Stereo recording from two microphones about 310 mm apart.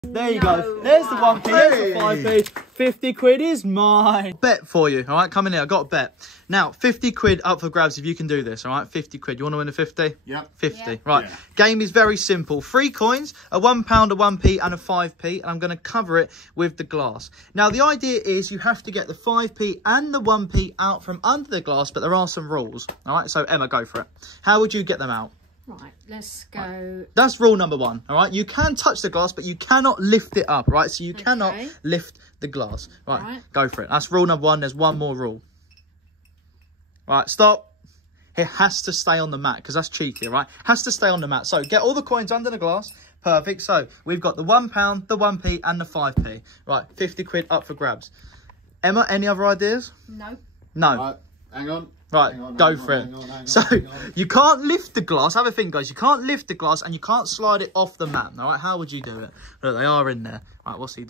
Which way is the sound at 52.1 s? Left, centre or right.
Centre.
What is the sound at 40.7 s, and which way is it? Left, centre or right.
Speech, centre.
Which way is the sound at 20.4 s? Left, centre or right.
Centre.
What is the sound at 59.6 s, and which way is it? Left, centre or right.
Speech, centre.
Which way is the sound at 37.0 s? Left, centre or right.
Centre.